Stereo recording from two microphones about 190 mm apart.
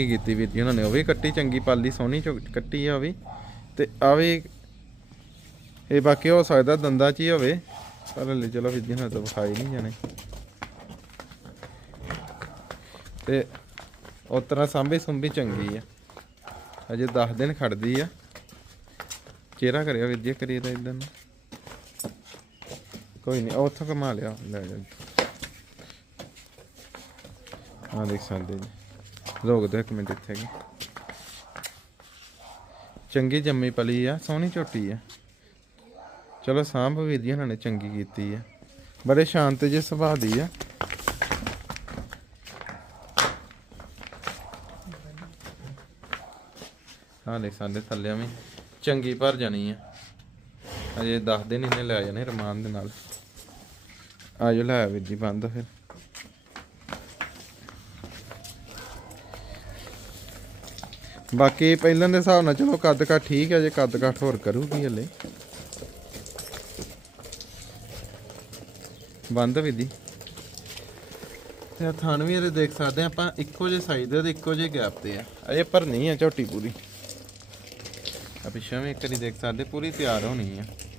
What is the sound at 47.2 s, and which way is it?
Speech, 5° right (ahead or behind).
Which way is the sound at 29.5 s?
5° right (ahead or behind).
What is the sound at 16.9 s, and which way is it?
Speech, 5° right (ahead or behind).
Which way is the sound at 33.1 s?
5° right (ahead or behind).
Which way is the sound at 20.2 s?
5° right (ahead or behind).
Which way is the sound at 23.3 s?
10° right (ahead or behind).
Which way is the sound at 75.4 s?
10° right (ahead or behind).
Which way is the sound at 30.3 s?
35° right (ahead or behind).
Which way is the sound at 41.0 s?
35° right (ahead or behind).